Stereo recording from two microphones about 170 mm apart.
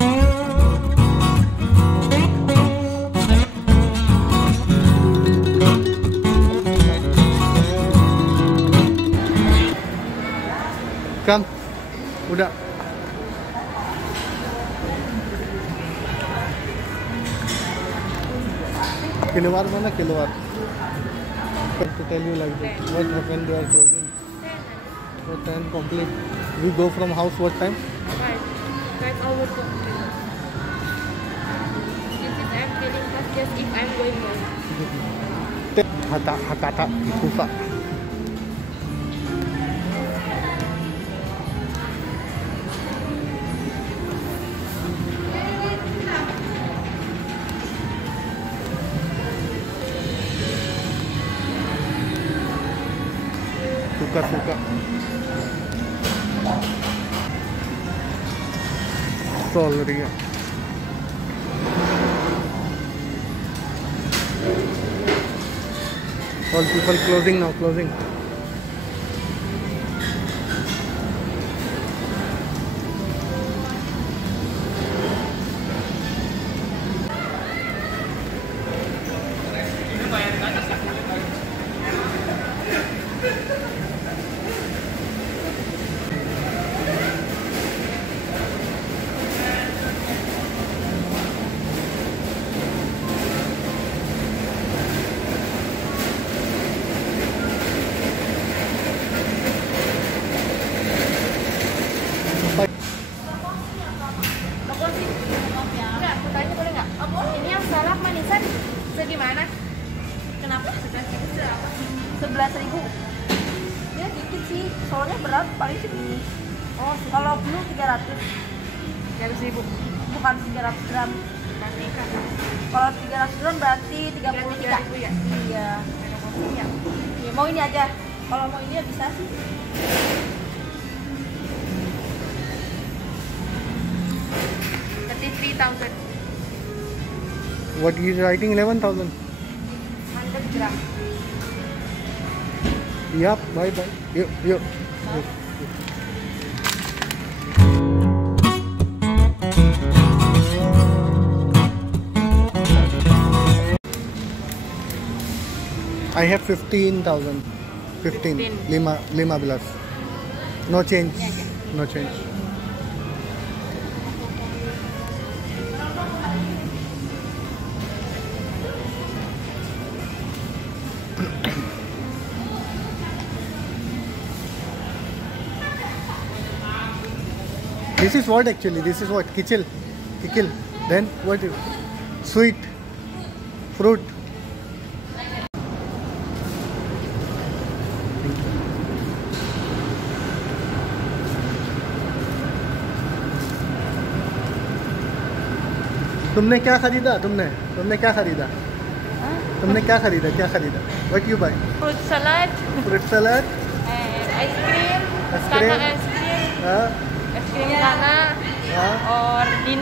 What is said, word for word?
Kan? Udah. Keluar mana keluar? To tell you like this, what happened they are closing. What time complete? We go from house what time? Five. Five hours complete. This is I'm feeling fast just if I'm going home. Hata hata hata susah. Suka-suka. Solria. All people closing now, closing. Segimana? Kenapa? sebelas ribu. Ya dikit sih, soalnya berat paling segini. Oh, kalau penuh tiga ratus. tiga ratus ribu. Bukan tiga ratus gram. Berarti kan. Kalau tiga ratus gram berarti tiga puluh tiga ribu ya? Iya. Iya. Ya, mau ini aja. Kalau mau ini ya bisa sih. thirty-three thousand. What is writing eleven thousand? one hundred gram. Yep, bye bye. Yuk, yuk. Yuk. I have fifteen thousand. fifteen. Lima, lima belas. No change. No change. This is what actually? This is what? Kichil. Kikil. Then what is sweet fruit. तुमने क्या खरीदा? तुमने तुमने क्या खरीदा? हाँ? तुमने क्या खरीदा? क्या खरीदा? What you buy? Fruit salad. Fruit salad. Ice cream. Ice cream. Ice cream. हाँ. Ice cream sana. हाँ. और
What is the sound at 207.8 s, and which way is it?
A woman's voice, 20° right (ahead or behind).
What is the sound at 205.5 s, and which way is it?
A woman's voice, 5° left (ahead or behind).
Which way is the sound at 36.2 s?
15° left (ahead or behind).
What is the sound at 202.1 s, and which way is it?
A woman's voice, 5° left (ahead or behind).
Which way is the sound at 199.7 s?
20° left (ahead or behind).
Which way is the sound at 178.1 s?
20° right (ahead or behind).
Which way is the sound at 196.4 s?
15° left (ahead or behind).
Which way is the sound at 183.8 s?
15° right (ahead or behind).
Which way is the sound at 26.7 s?
35° left (ahead or behind).